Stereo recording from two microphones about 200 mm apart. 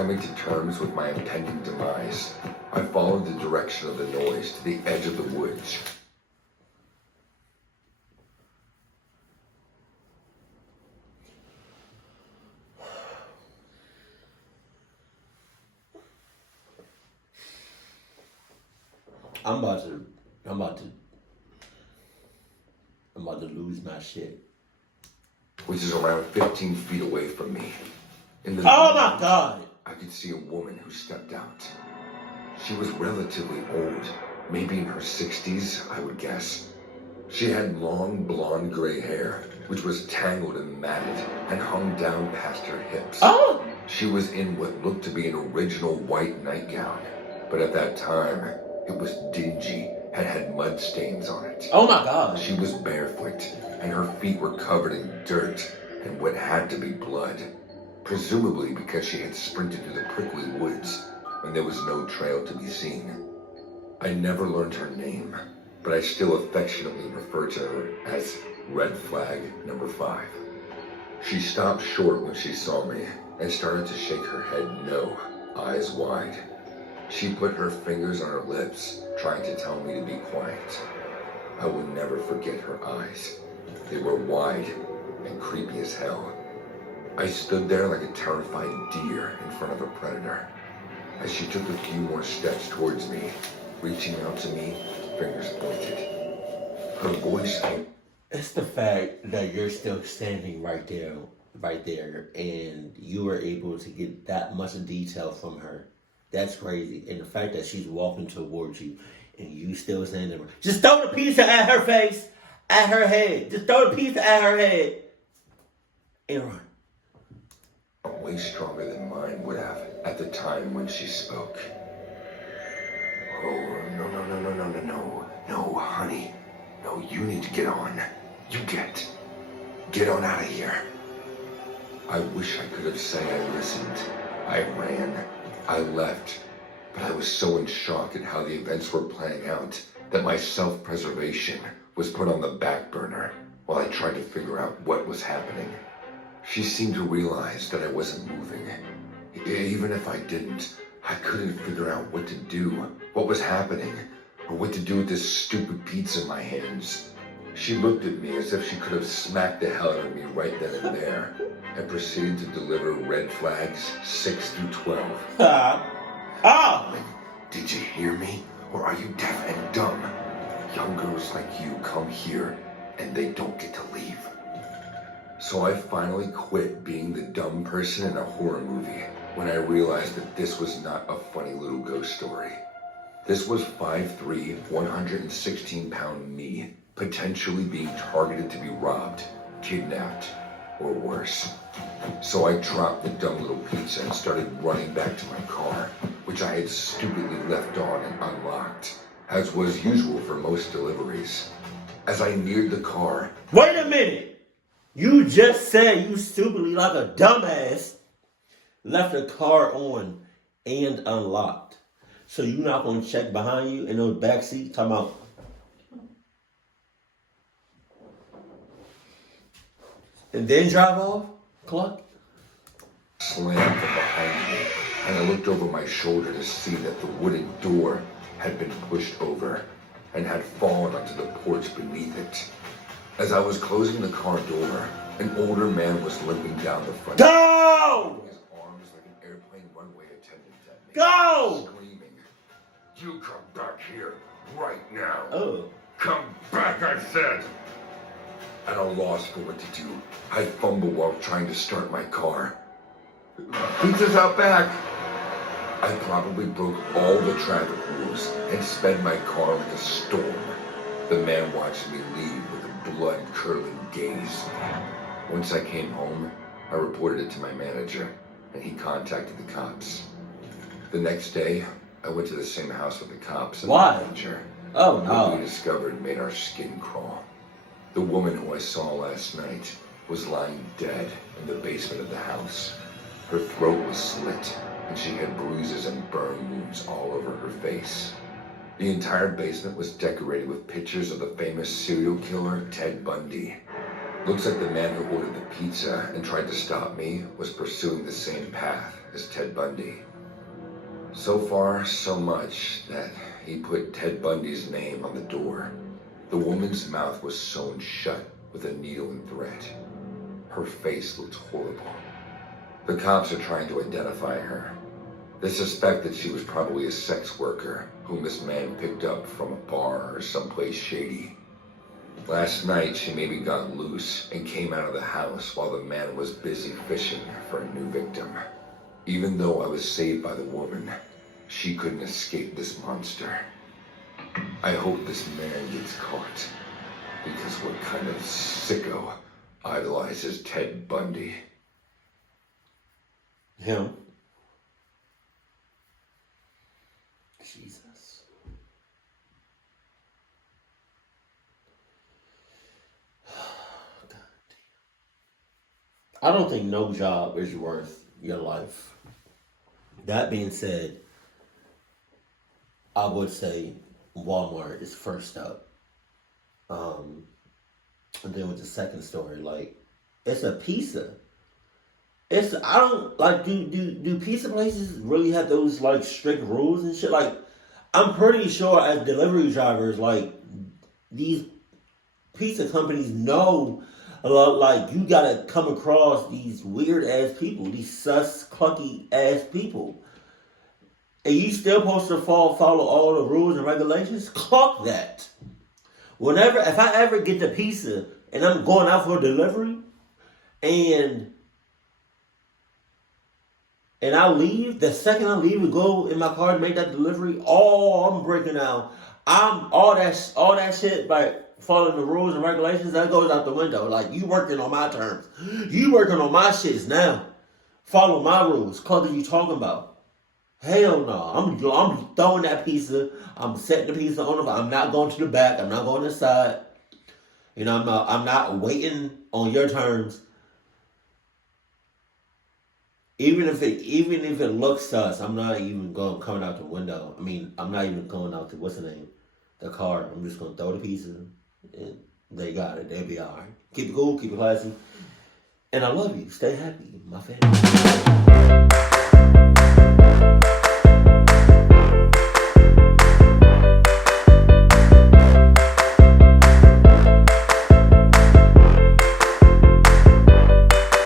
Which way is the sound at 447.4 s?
Centre (ahead or behind).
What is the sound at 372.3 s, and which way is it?
Speech, 20° right (ahead or behind).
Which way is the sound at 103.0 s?
15° right (ahead or behind).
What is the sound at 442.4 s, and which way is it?
Speech, 15° right (ahead or behind).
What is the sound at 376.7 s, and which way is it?
Speech, 15° right (ahead or behind).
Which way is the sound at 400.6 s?
15° right (ahead or behind).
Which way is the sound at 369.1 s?
15° right (ahead or behind).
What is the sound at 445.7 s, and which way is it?
Speech, 15° right (ahead or behind).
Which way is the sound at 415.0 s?
15° right (ahead or behind).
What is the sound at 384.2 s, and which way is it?
Speech, 15° right (ahead or behind).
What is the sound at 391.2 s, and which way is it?
Speech, 15° right (ahead or behind).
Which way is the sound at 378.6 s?
20° right (ahead or behind).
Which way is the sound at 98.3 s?
15° right (ahead or behind).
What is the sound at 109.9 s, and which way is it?
Speech, 15° right (ahead or behind).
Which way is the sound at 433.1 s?
15° right (ahead or behind).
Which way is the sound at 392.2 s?
15° right (ahead or behind).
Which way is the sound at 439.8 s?
20° right (ahead or behind).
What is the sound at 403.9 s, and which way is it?
Speech, 15° right (ahead or behind).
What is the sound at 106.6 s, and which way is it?
Speech, 15° right (ahead or behind).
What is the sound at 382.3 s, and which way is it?
Speech, 15° right (ahead or behind).